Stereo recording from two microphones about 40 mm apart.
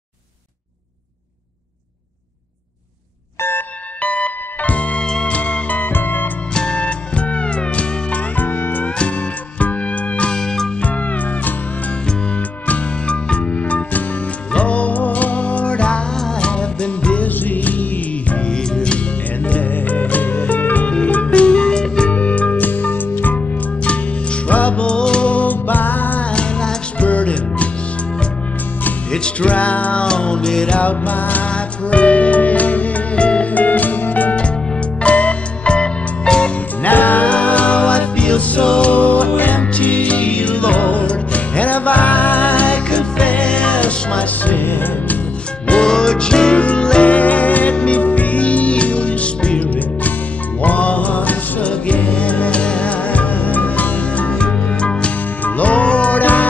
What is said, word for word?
Troubled by life's burdens, it's drowned it out my prayer. Now I feel so empty, Lord, and if I confess my sin, would you let me feel your spirit once again?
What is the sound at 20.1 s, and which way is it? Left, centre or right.
Music, left.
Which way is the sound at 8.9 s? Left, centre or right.
Left.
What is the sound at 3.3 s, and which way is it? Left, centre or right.
Bell, left.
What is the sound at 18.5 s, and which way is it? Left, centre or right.
Music, centre.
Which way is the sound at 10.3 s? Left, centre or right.
Centre.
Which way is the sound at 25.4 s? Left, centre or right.
Left.